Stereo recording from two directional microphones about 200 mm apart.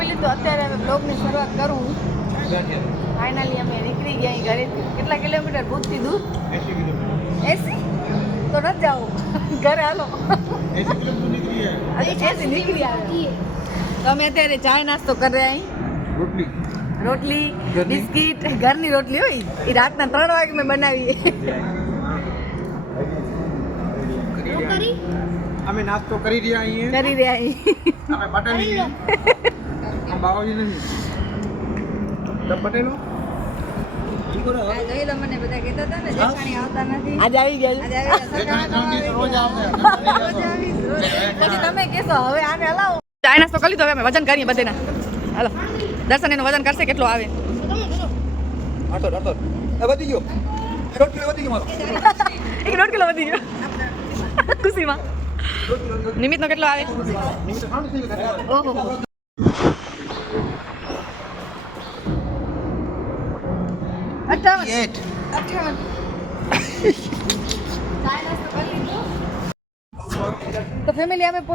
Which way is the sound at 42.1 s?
5° left (ahead or behind).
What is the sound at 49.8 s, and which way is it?
Speech, 5° left (ahead or behind).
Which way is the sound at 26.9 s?
15° left (ahead or behind).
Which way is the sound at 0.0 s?
15° left (ahead or behind).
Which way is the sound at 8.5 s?
15° left (ahead or behind).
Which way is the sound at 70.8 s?
20° left (ahead or behind).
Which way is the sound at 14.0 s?
30° left (ahead or behind).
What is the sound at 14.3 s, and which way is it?
A woman's voice, 45° left (ahead or behind).